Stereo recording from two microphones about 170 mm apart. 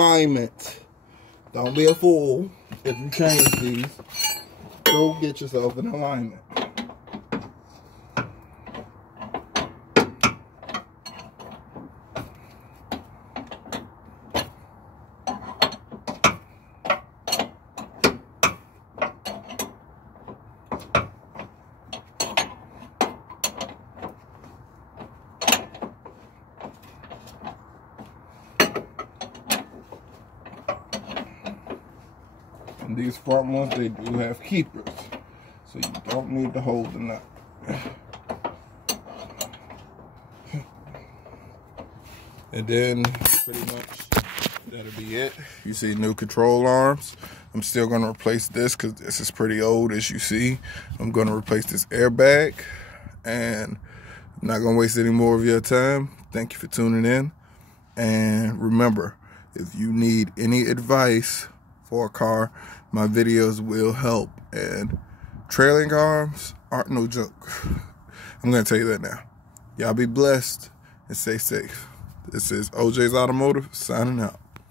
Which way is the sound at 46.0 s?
10° left (ahead or behind).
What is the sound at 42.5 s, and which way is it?
Speech, 60° right (ahead or behind).